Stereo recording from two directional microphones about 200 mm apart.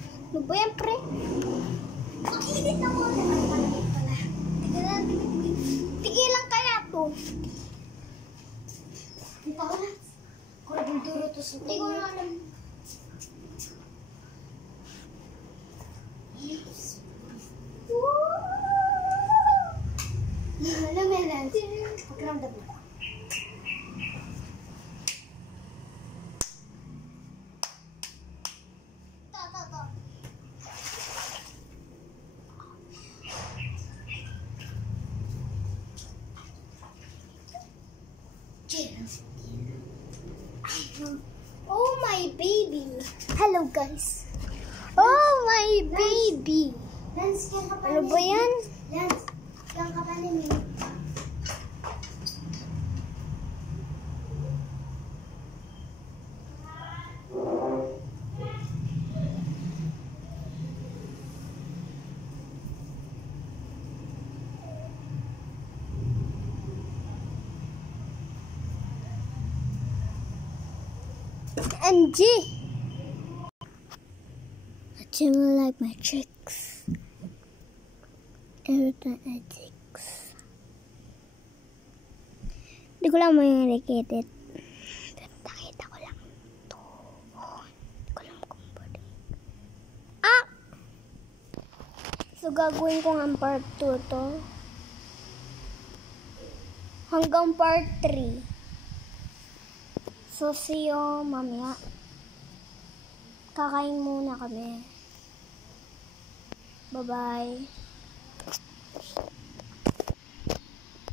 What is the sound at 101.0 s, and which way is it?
Speech, 10° right (ahead or behind).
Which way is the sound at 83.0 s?
5° left (ahead or behind).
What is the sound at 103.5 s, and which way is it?
A woman's voice, 20° right (ahead or behind).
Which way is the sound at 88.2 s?
Centre (ahead or behind).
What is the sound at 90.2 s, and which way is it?
Crow, 5° right (ahead or behind).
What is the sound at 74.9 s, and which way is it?
Child singing, centre (ahead or behind).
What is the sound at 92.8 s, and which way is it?
Speech, 15° right (ahead or behind).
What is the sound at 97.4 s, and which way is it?
A woman's voice, 20° right (ahead or behind).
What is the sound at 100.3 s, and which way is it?
A woman's voice, 25° right (ahead or behind).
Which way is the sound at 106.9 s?
5° right (ahead or behind).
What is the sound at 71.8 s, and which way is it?
A child's voice, 5° left (ahead or behind).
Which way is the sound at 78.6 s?
5° right (ahead or behind).